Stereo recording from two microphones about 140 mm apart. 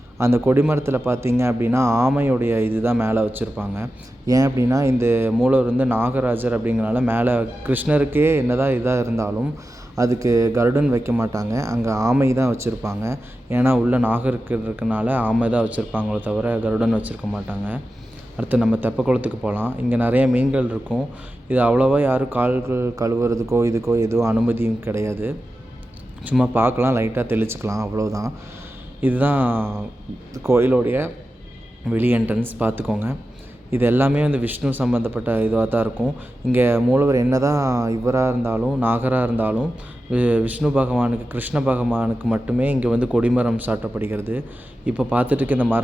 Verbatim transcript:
அந்த கொடிமரத்தில் பார்த்திங்க அப்படின்னா ஆமையுடைய இது தான் மேலே வச்சுருப்பாங்க. ஏன் அப்படின்னா இந்த மூலவர் வந்து நாகராஜர் அப்படிங்கிறனால மேலே கிருஷ்ணருக்கே என்ன தான் இதாக இருந்தாலும் அதுக்கு கருடன் வைக்க மாட்டாங்க, அங்கே ஆமை தான் வச்சுருப்பாங்க. ஏன்னா உள்ள நாகருக்கு இருக்கனால ஆமை தான் வச்சுருப்பாங்களோ தவிர கருடன் வச்சுருக்க மாட்டாங்க. அடுத்து நம்ம தெப்பக்குளத்துக்கு போகலாம். இங்கே நிறைய மீன்கள் இருக்கும். இது அவ்வளோவா யாரும் கால்கள் கழுவுறதுக்கோ இதுக்கோ எதுவும் அனுமதியும் கிடையாது. சும்மா பார்க்கலாம், லைட்டாக தெளிச்சுக்கலாம், அவ்வளோதான். இதுதான் கோயிலோடைய வெளி என்ட்ரன்ஸ், பார்த்துக்கோங்க. இது எல்லாமே வந்து விஷ்ணு சம்மந்தப்பட்ட இதுவாக தான் இருக்கும். இங்கே மூலவர் என்ன தான் இவராக இருந்தாலும் நாகராக இருந்தாலும் விஷ்ணு பகவானுக்கு கிருஷ்ண பகவானுக்கு மட்டுமே இங்கே வந்து கொடிமரம் சாட்டப்படுகிறது. இப்போ பார்த்துட்டு இருக்க இந்த மர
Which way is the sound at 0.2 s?
20° right (ahead or behind).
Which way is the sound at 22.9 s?
20° right (ahead or behind).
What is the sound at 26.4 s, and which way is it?
A man's voice, 15° right (ahead or behind).